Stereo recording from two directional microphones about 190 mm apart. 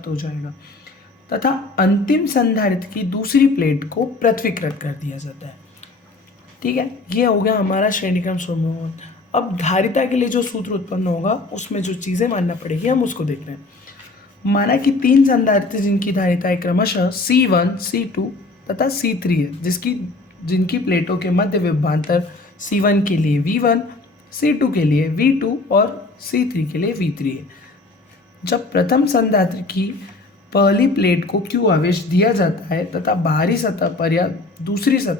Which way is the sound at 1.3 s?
50° left (ahead or behind).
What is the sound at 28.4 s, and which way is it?
Speech, 55° left (ahead or behind).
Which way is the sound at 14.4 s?
50° left (ahead or behind).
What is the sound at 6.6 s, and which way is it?
A woman's voice, 50° left (ahead or behind).